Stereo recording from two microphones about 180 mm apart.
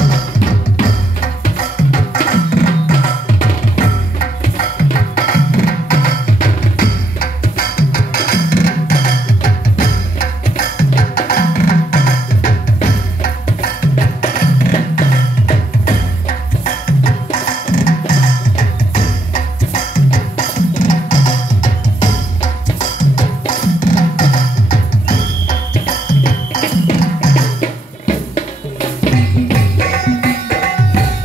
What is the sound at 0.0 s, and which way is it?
Music, 55° left (ahead or behind).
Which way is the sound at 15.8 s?
50° left (ahead or behind).